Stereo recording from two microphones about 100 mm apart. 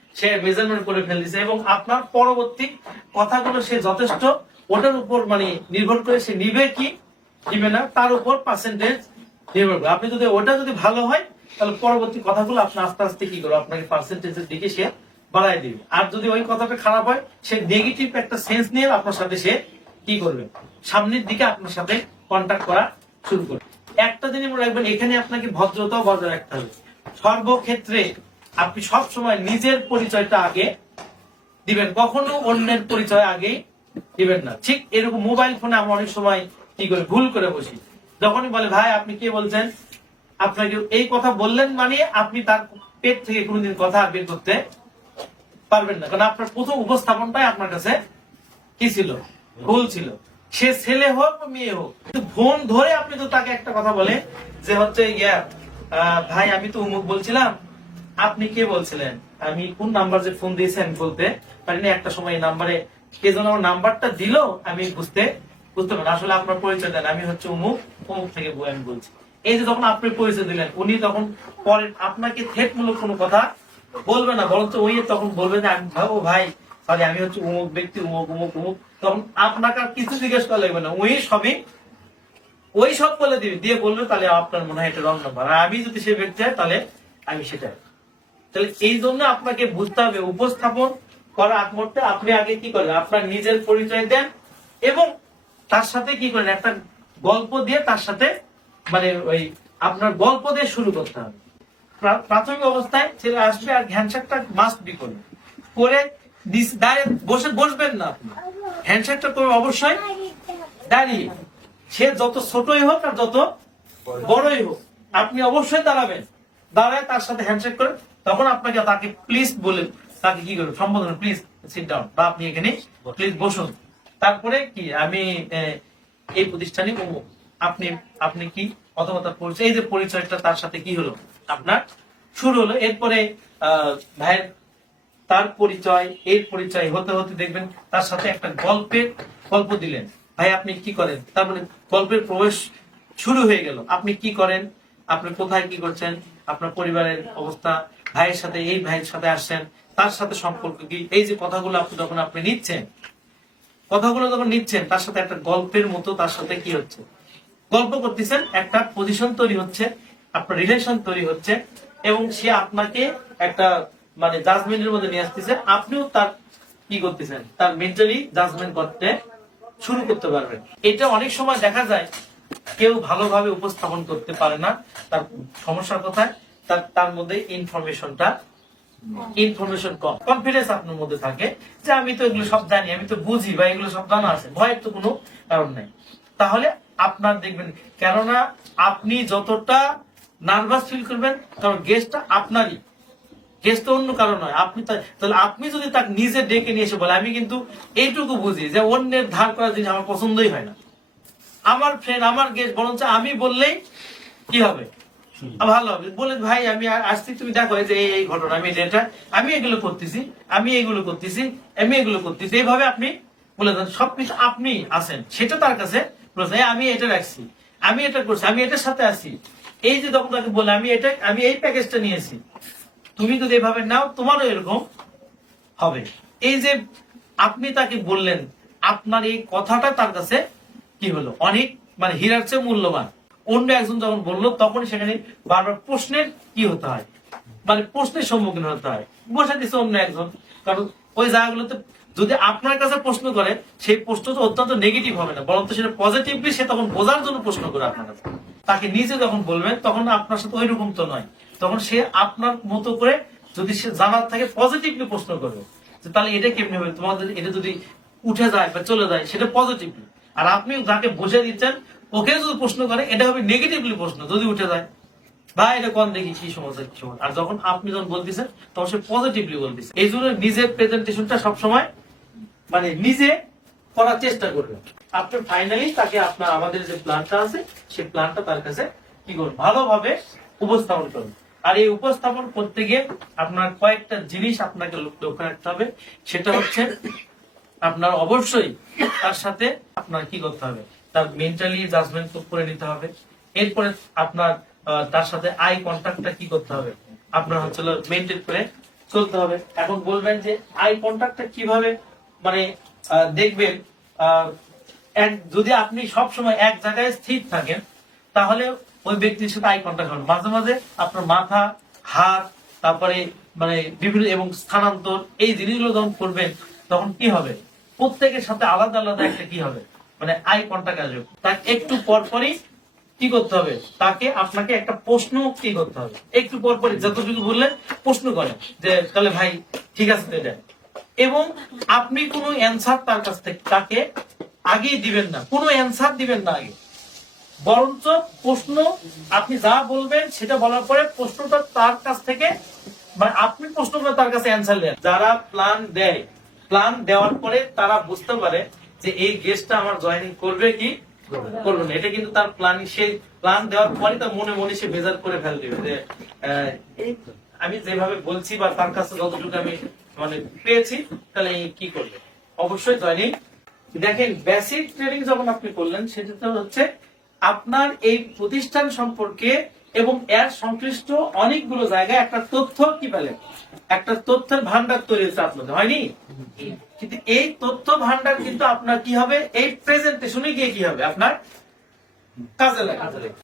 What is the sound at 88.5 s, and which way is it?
Speech, centre (ahead or behind).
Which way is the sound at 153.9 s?
Centre (ahead or behind).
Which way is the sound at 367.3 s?
Centre (ahead or behind).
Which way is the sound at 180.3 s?
10° left (ahead or behind).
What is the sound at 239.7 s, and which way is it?
Speech, centre (ahead or behind).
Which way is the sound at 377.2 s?
Centre (ahead or behind).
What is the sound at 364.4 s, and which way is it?
Speech, 15° left (ahead or behind).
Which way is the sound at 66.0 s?
10° left (ahead or behind).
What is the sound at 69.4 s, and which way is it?
A man's voice, 5° left (ahead or behind).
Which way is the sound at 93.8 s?
Centre (ahead or behind).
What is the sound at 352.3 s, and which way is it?
Speech, centre (ahead or behind).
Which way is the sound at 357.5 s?
Centre (ahead or behind).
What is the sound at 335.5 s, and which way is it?
Speech, centre (ahead or behind).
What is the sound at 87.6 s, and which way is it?
Speech, 10° left (ahead or behind).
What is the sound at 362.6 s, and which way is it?
Speech, centre (ahead or behind).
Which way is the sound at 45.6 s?
Centre (ahead or behind).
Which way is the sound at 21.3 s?
5° left (ahead or behind).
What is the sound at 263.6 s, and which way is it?
Speech, centre (ahead or behind).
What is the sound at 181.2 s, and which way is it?
Speech, 5° left (ahead or behind).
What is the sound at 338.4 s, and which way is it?
Speech, centre (ahead or behind).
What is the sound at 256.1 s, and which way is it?
A man's voice, centre (ahead or behind).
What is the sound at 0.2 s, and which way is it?
Speech, centre (ahead or behind).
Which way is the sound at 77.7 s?
10° left (ahead or behind).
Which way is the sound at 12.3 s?
Centre (ahead or behind).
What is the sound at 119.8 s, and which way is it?
A man's voice, centre (ahead or behind).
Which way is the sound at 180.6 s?
5° right (ahead or behind).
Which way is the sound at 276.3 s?
5° right (ahead or behind).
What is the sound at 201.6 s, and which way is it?
Speech, centre (ahead or behind).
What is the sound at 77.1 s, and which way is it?
Speech, centre (ahead or behind).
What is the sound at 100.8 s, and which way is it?
Speech, 25° left (ahead or behind).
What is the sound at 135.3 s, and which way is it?
Speech, centre (ahead or behind).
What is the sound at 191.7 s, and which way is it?
Speech, centre (ahead or behind).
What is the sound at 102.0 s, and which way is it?
Speech, centre (ahead or behind).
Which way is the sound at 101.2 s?
15° left (ahead or behind).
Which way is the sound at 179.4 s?
Centre (ahead or behind).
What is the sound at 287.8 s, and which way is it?
A man's voice, centre (ahead or behind).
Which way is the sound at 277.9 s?
Centre (ahead or behind).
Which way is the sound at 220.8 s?
5° left (ahead or behind).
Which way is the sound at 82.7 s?
Centre (ahead or behind).